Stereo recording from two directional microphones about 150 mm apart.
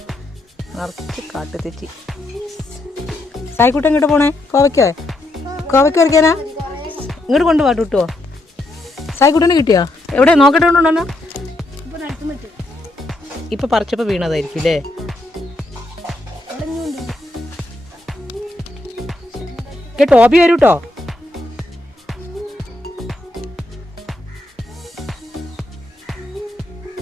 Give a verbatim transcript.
നിറച്ച് കാട്ടുതെച്ചി. സായിക്കുട്ടൻ ഇങ്ങോട്ട് പോണേ? കോവയ്ക്കോ? കോവയ്ക്ക പറിക്കാനാ? ഇങ്ങോട്ട് കൊണ്ട് പാട്ട് കിട്ടുമോ? സായിക്കുട്ടനെ കിട്ടിയോ? എവിടെ നോക്കട്ടെ കൊണ്ടുണ്ടോ? ഇപ്പൊ പറിച്ചപ്പോ വീണതായിരിക്കും അല്ലേ? ടോബി വരൂ കേട്ടോ.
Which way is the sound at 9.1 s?
20° left (ahead or behind).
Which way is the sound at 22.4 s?
Centre (ahead or behind).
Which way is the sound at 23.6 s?
Centre (ahead or behind).